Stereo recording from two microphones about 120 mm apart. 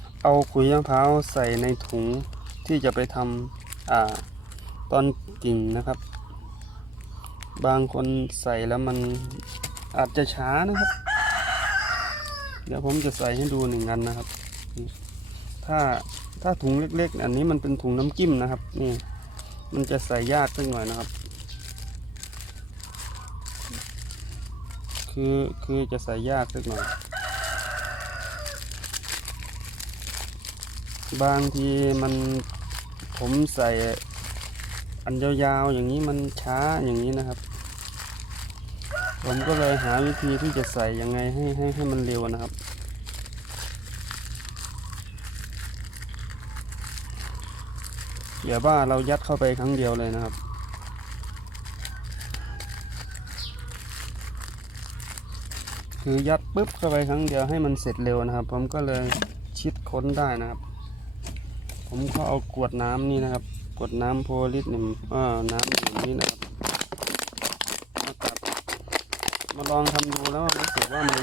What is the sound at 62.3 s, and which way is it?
Speech, 50° right (ahead or behind).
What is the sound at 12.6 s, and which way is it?
Speech, 50° right (ahead or behind).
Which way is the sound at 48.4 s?
40° right (ahead or behind).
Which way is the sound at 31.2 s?
35° right (ahead or behind).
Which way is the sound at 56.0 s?
45° right (ahead or behind).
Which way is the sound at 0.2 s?
30° right (ahead or behind).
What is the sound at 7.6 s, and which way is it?
Speech, 35° right (ahead or behind).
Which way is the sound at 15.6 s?
55° right (ahead or behind).